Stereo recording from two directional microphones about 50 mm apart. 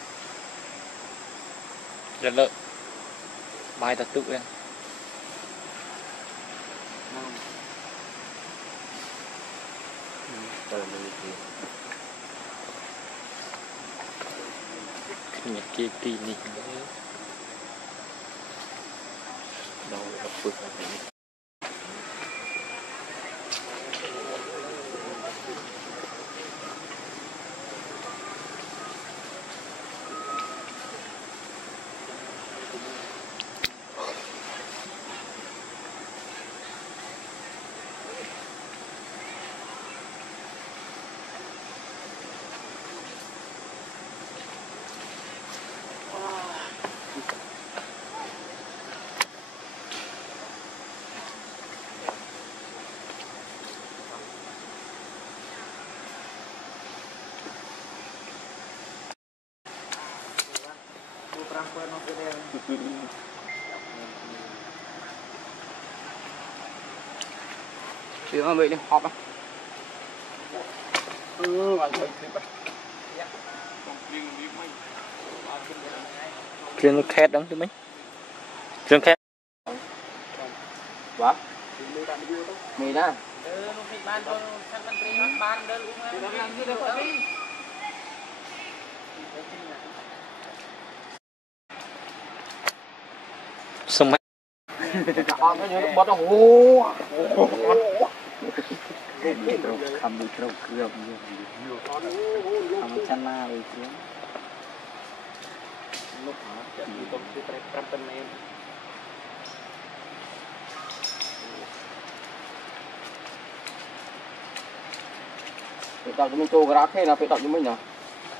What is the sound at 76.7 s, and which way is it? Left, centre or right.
Speech, centre.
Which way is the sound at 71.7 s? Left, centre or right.
Centre.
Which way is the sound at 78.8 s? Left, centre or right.
Centre.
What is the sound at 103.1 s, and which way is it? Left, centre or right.
Speech, left.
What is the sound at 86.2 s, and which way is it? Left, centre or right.
Speech, left.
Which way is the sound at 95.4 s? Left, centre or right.
Centre.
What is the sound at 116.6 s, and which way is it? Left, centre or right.
Speech, centre.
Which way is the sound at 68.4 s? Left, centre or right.
Centre.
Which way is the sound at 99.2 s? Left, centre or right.
Centre.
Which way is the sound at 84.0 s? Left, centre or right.
Left.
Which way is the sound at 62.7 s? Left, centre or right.
Left.